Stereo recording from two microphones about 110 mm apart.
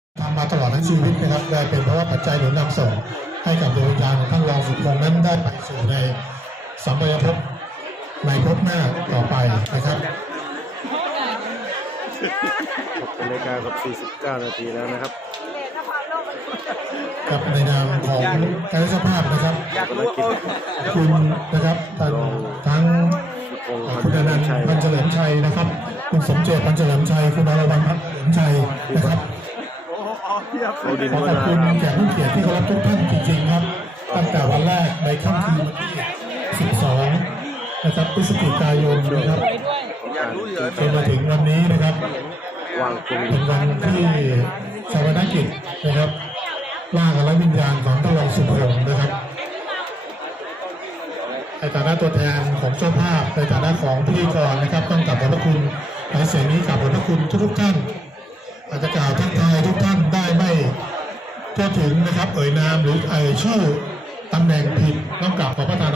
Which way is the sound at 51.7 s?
10° right (ahead or behind).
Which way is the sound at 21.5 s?
20° right (ahead or behind).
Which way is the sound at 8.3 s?
25° right (ahead or behind).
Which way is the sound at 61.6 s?
5° right (ahead or behind).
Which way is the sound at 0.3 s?
25° right (ahead or behind).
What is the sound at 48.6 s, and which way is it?
Music, 15° right (ahead or behind).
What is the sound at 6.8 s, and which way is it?
A man's voice, 25° right (ahead or behind).